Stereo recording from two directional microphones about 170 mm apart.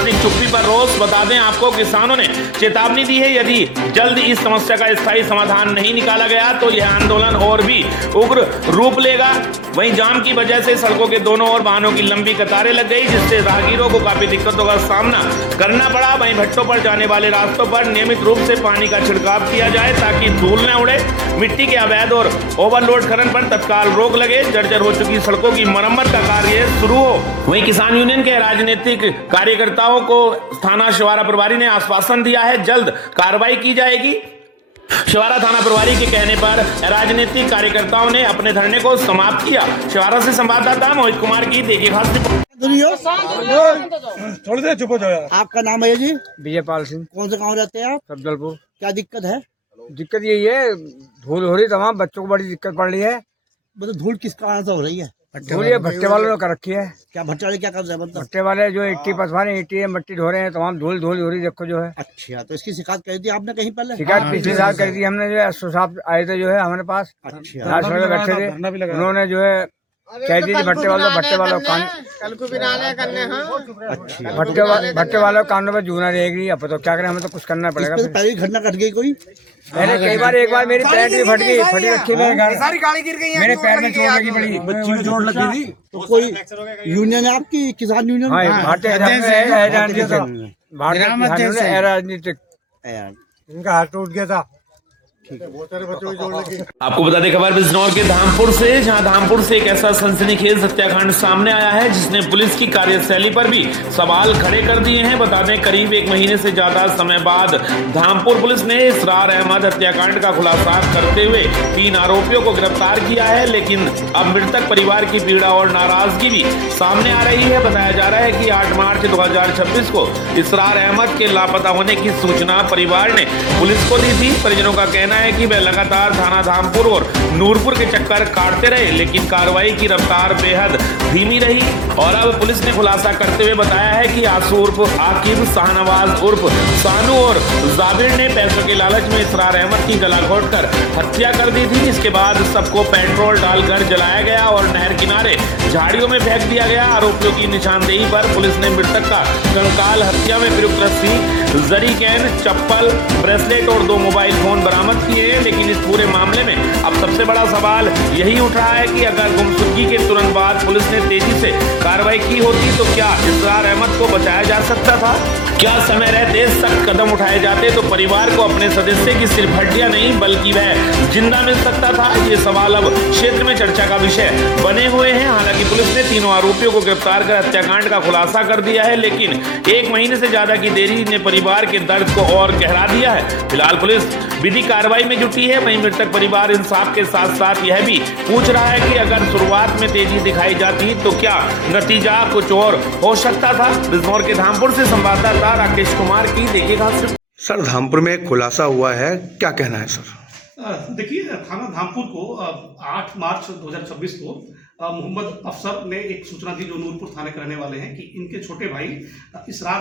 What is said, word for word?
चुप्पी पर रोष। बता दें आपको किसानों ने चेतावनी दी है, यदि जल्द इस समस्या का स्थायी समाधान नहीं निकाला गया तो यह आंदोलन और भी उग्र रूप लेगा। वहीं जाम की वजह से सड़कों के दोनों ओर वाहनों की लंबी कतारें लग गई, जिससे राहगीरों को काफी दिक्कतों का सामना करना पड़ा। वहीं भट्टों पर जाने वाले रास्तों पर नियमित रूप से पानी का छिड़काव किया जाए ताकि धूल न उड़े। मिट्टी के अवैध और ओवरलोड खनन पर तत्काल रोक लगे। जर्जर हो चुकी सड़कों की मरम्मत का कार्य शुरू हो। वहीं किसान यूनियन के राजनीतिक कार्यकर्ताओं को थाना शिवारा प्रभारी ने आश्वासन दिया है, जल्द कार्रवाई की जाएगी। शिवारा थाना प्रभारी के कहने पर राजनीतिक कार्यकर्ताओं ने अपने धरने को समाप्त किया। शिवारा से संवाददाता मोहित कुमार की देखिए खास रिपोर्ट। थोड़ी देर चुप हो जाओ। आपका नाम है जी? विजयपाल सिंह। कौन से गाँव रहते हैं आप? सब्जलपुर। क्या दिक्कत है? दिक्कत यही है, धूल हो रही, तमाम बच्चों को बड़ी दिक्कत पड़ रही है। मतलब धूल किस कारण से हो रही है? धूल ये भट्टे वालों ने कर रखी है। क्या भट्टे वाले क्या कर रहे हैं? मतलब भट्टे वाले जो इट्टी पसवाने इट्टी मट्टी ढो रहे हैं, तमाम धूल धूल हो रही देखो जो है। अच्छा, तो इसकी शिकायत कर दी आपने कहीं पहले? शिकायत पिछले साल कर दी हमने, जो है एसओ साहब आए थे जो है हमारे पास। अच्छा, बैठे थे, उन्होंने जो है कह दी भट्टे वालों भट्टे वालों कान भट्टे भट्टे वालों कानों पर जूना रहेगी। अब तो क्या करें, हमें तो कुछ करना पड़ेगा। पहले घटना घट गई कोई? मैंने कई बार, एक बार मेरी पैंट भी फट गई, फटी रखी मेरे घर, सारी गाड़ी गिर गई, मेरे पैर में चोट लगी, बड़ी बच्ची में चोट लगी थी। तो कोई यूनियन है आपकी, किसान यूनियन? भारतीय राजनीतिक, इनका हाथ टूट गया था। आपको बता दें खबर बिजनौर के धामपुर से, जहां धामपुर से एक ऐसा सनसनीखेज हत्याकांड सामने आया है जिसने पुलिस की कार्यशैली पर भी सवाल खड़े कर दिए हैं। बता दें करीब एक महीने से ज्यादा समय बाद धामपुर पुलिस ने इसरार अहमद हत्याकांड का खुलासा करते हुए तीन आरोपियों को गिरफ्तार किया है, लेकिन अब मृतक परिवार की पीड़ा और नाराजगी भी सामने आ रही है। बताया जा रहा है कि आठ मार्च दो हजार छब्बीस को इसरार अहमद के लापता होने की सूचना परिवार ने पुलिस को दी थी। परिजनों का कहना है कि वे लगातार थाना धामपुर और नूरपुर के चक्कर काटते रहे, लेकिन कार्रवाई की रफ्तार बेहद धीमी रही। और अब पुलिस ने खुलासा करते हुए बताया है कि आसू उर्फ आकिब, शाहनवाज उर्फ सानू और जाबिर ने पैसों के लालच में इसरार अहमद की गला घोंटकर हत्या कर दी थी। इसके बाद सबको पेट्रोल डालकर जलाया गया और नहर किनारे झाड़ियों में फेंक दिया गया। आरोपियों की निशानदेही पर पुलिस ने मृतक का कंकाल, हत्या में प्रयुक्त रस्सी, जरी कैन, चप्पल, ब्रेसलेट और दो मोबाइल फोन बरामद किए। लेकिन इस पूरे मामले में अब सबसे बड़ा सवाल यही उठ रहा है कि अगर गुमशुदगी के तुरंत बाद पुलिस ने तेजी से कार्रवाई की होती तो क्या इसरार अहमद को बचाया जा सकता था? क्या समय रहते सख्त कदम उठाए जाते तो परिवार को अपने सदस्य की सिर्फ हड्डियां नहीं बल्कि वह जिंदा मिल सकता था? ये सवाल अब क्षेत्र में चर्चा का विषय बने हुए हैं। हालांकि पुलिस ने तीनों आरोपियों को गिरफ्तार कर हत्याकांड का खुलासा कर दिया है, लेकिन एक महीने से ज्यादा की देरी ने परिवार के दर्द को और गहरा दिया है। फिलहाल पुलिस विधि कार्रवाई में जुटी है। वहीं मृतक परिवार इंसाफ के साथ साथ यह भी पूछ रहा है कि अगर शुरुआत में तेजी दिखाई जाती तो क्या नतीजा कुछ और हो सकता था? बिजनौर के धामपुर से संवाददाता राकेश कुमार की देखिए खास। सर, धामपुर में एक खुलासा हुआ है, क्या कहना है सर? देखिए, थाना धामपुर को आठ मार्च दो हजार छब्बीस को मोहम्मद अफसर ने एक सूचना दी, जो नूरपुर थाने के रहने वाले हैं, कि इनके छोटे भाई इसरार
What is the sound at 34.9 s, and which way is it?
Speech, 40° right (ahead or behind).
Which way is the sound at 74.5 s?
Centre (ahead or behind).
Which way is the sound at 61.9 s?
85° right.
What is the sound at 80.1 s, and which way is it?
Speech, centre (ahead or behind).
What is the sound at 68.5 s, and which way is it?
A man's voice, 10° right (ahead or behind).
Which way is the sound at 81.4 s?
30° right (ahead or behind).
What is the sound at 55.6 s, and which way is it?
Speech, centre (ahead or behind).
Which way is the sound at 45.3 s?
60° right (ahead or behind).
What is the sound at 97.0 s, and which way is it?
Speech, 40° right (ahead or behind).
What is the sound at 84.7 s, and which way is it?
A man's voice, 25° left (ahead or behind).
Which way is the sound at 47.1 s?
60° right (ahead or behind).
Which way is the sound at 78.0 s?
85° right.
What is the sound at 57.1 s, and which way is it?
Speech, 75° right (ahead or behind).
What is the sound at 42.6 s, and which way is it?
Speech, 70° right (ahead or behind).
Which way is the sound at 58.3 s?
5° left (ahead or behind).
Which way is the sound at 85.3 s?
10° left (ahead or behind).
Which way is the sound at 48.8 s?
60° right (ahead or behind).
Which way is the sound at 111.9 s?
25° right (ahead or behind).